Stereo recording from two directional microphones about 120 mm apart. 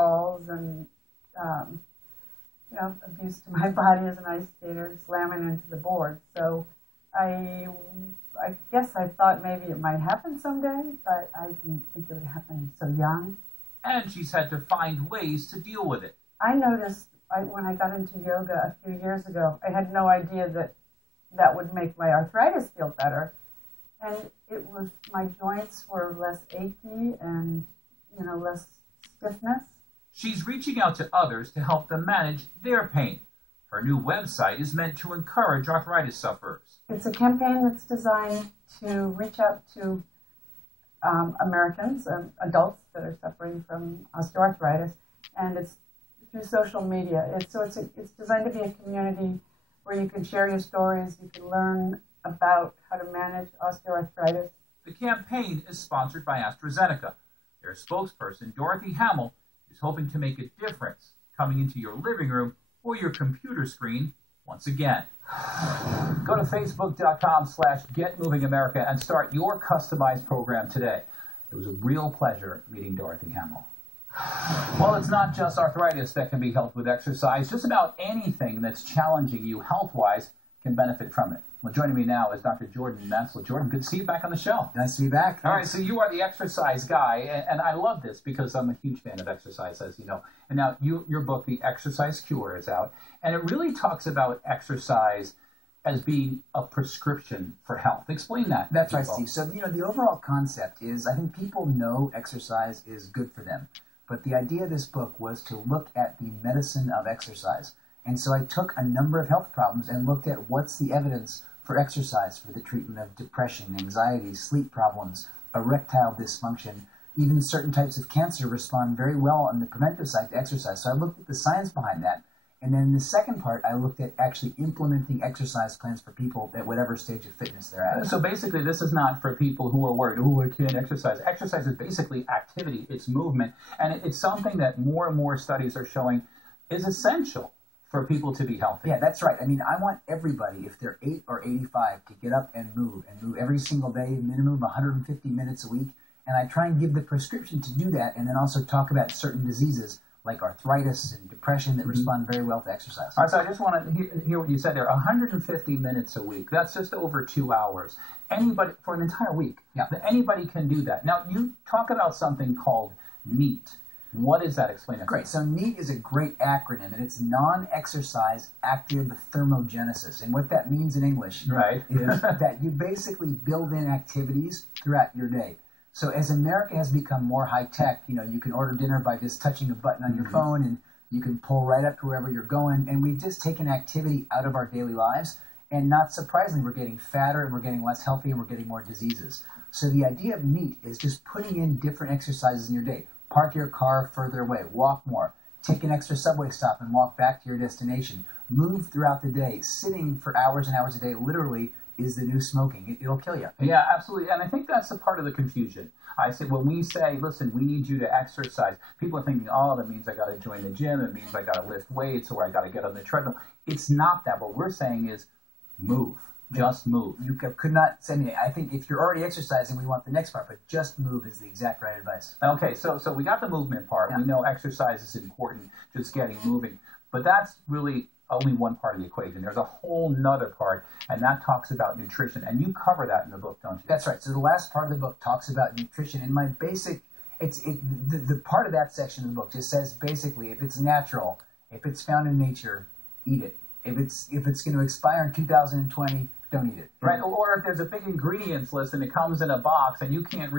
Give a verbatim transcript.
falls and um, you know, I'm used to my body as an ice skater slamming into the board. So I, I guess I thought maybe it might happen someday, but I didn't think it would happen so young. And she's had to find ways to deal with it. I noticed I, when I got into yoga a few years ago, I had no idea that that would make my arthritis feel better. And it was, my joints were less achy and, you know, less stiffness. She's reaching out to others to help them manage their pain. Her new website is meant to encourage arthritis sufferers. It's a campaign that's designed to reach out to um, Americans, um, adults that are suffering from osteoarthritis, and it's through social media. It's, so it's, a, it's designed to be a community where you can share your stories, you can learn about how to manage osteoarthritis. The campaign is sponsored by AstraZeneca. Their spokesperson, Dorothy Hamill, is hoping to make a difference coming into your living room or your computer screen once again. Go to facebook.com slash GetMovingAmerica and start your customized program today. It was a real pleasure meeting Dorothy Hamill. Well, it's not just arthritis that can be helped with exercise. Just about anything that's challenging you health-wise can benefit from it. Well, joining me now is Doctor Jordan Metzler. Jordan, good to see you back on the show. Nice to be back. All right, so you are the exercise guy, and I love this because I'm a huge fan of exercise, as you know. And now you, your book, The Exercise Cure, is out, and it really talks about exercise as being a prescription for health. Explain that. That's right, Steve. So, you know, the overall concept is I think people know exercise is good for them. But the idea of this book was to look at the medicine of exercise. And so I took a number of health problems and looked at what's the evidence for exercise for the treatment of depression, anxiety, sleep problems, erectile dysfunction. Even certain types of cancer respond very well on the preventive side to exercise. So I looked at the science behind that. And then in the second part, I looked at actually implementing exercise plans for people at whatever stage of fitness they're at. So basically, this is not for people who are worried, oh, I can't exercise. Exercise is basically activity. It's movement. And it's something that more and more studies are showing is essential for people to be healthy. Yeah, that's right. I mean, I want everybody, if they're eight or eighty-five, to get up and move, and move every single day, minimum of one hundred fifty minutes a week. And I try and give the prescription to do that, and then also talk about certain diseases like arthritis and depression that mm-hmm. respond very well to exercise. All right, so I just want to hear, hear what you said there. one hundred fifty minutes a week. That's just over two hours. Anybody, for an entire week. Yeah. Anybody can do that. Now, you talk about something called NEAT. What is that? Explain it. Great. So NEAT is a great acronym, and it's non-exercise active thermogenesis. And what that means in English right. is that you basically build in activities throughout your day. So as America has become more high-tech, you know, you can order dinner by just touching a button on your mm-hmm. phone, and you can pull right up to wherever you're going. And we've just taken activity out of our daily lives. And not surprisingly, we're getting fatter, and we're getting less healthy, and we're getting more diseases. So the idea of NEAT is just putting in different exercises in your day. Park your car further away, walk more, take an extra subway stop and walk back to your destination, move throughout the day. Sitting for hours and hours a day literally is the new smoking. It, it'll kill you. Yeah, absolutely. And I think that's the part of the confusion. I said, when we say, listen, we need you to exercise, people are thinking, oh, that means I got to join the gym. It means I got to lift weights, or I got to get on the treadmill. It's not that. What we're saying is move. Just move. You could not say anything. I think if you're already exercising, we want the next part, but just move is the exact right advice. Okay, so so we got the movement part. Yeah. We know exercise is important, just getting moving. But that's really only one part of the equation. There's a whole nother part, and that talks about nutrition. And you cover that in the book, don't you? That's right. So the last part of the book talks about nutrition. And my basic, it's it, the, the part of that section of the book just says basically, if it's natural, if it's found in nature, eat it. If it's if it's going to expire in two thousand twenty, don't eat it. Right, or if there's a big ingredients list and it comes in a box and you can't read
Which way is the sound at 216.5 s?
20° right (ahead or behind).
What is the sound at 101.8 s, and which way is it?
Speech, 10° right (ahead or behind).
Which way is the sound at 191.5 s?
15° right (ahead or behind).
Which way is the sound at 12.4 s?
10° right (ahead or behind).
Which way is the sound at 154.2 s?
15° right (ahead or behind).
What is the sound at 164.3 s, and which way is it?
Speech, 15° right (ahead or behind).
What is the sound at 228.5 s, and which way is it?
Speech, 15° right (ahead or behind).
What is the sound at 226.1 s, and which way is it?
Speech, 20° right (ahead or behind).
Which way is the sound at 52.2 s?
10° right (ahead or behind).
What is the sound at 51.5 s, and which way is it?
Speech, 25° right (ahead or behind).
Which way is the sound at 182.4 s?
20° right (ahead or behind).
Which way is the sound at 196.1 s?
20° right (ahead or behind).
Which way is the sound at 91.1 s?
5° right (ahead or behind).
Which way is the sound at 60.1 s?
10° right (ahead or behind).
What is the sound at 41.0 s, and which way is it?
A woman's voice, 20° right (ahead or behind).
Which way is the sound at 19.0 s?
10° right (ahead or behind).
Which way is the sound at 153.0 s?
10° right (ahead or behind).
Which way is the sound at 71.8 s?
10° right (ahead or behind).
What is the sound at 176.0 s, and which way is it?
Speech, 10° right (ahead or behind).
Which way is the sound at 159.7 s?
15° right (ahead or behind).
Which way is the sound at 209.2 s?
25° right (ahead or behind).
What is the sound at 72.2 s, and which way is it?
Speech, 5° left (ahead or behind).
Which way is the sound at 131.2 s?
20° right (ahead or behind).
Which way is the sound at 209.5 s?
15° right (ahead or behind).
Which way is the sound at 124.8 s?
Centre (ahead or behind).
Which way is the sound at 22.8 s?
10° right (ahead or behind).